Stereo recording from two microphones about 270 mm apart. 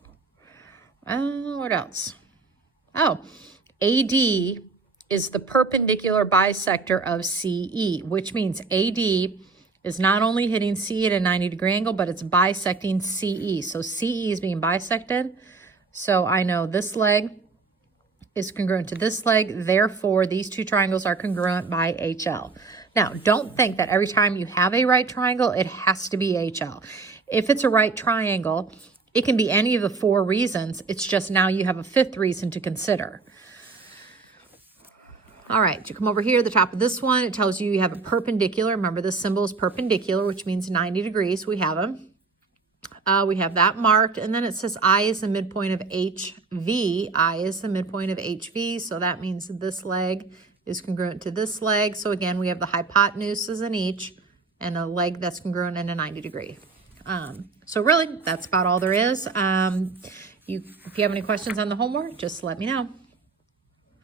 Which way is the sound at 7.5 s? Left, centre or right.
Centre.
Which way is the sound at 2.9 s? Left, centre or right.
Centre.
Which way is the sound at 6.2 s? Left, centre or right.
Centre.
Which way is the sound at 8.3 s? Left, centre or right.
Centre.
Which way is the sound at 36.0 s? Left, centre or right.
Centre.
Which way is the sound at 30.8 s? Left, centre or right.
Centre.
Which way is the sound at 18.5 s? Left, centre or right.
Centre.